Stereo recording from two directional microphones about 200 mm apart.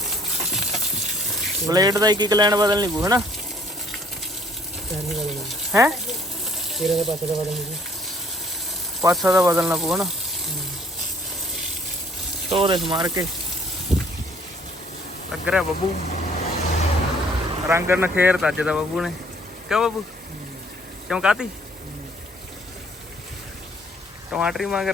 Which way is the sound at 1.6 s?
20° right (ahead or behind).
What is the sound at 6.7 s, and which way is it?
Speech, centre (ahead or behind).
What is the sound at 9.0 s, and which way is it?
Speech, 15° right (ahead or behind).